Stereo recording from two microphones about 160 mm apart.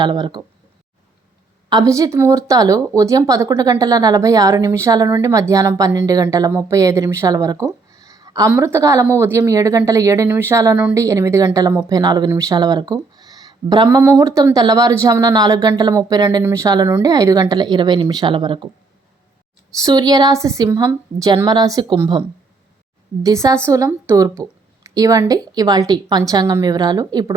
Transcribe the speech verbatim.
నిమిషాల వరకు. అభిజిత్ ముహూర్తాలు ఉదయం పదకొండు గంటల నలభై ఆరు నిమిషాల నుండి మధ్యాహ్నం పన్నెండు గంటల ముప్పై ఐదు నిమిషాల వరకు. అమృతకాలము ఉదయం ఏడు గంటల ఏడు నిమిషాల నుండి ఎనిమిది గంటల ముప్పై నాలుగు నిమిషాల వరకు. బ్రహ్మ ముహూర్తం తెల్లవారుజామున నాలుగు గంటల ముప్పై రెండు నిమిషాల నుండి ఐదు గంటల ఇరవై నిమిషాల వరకు. సూర్యరాశి సింహం, జన్మరాశి కుంభం. దిశాశూలం తూర్పు. ఇవండి ఇవాల్టి పంచాంగం వివరాలు. ఇప్పుడు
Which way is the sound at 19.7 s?
25° right (ahead or behind).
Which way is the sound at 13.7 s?
25° right (ahead or behind).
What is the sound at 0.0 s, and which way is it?
Speech, 25° right (ahead or behind).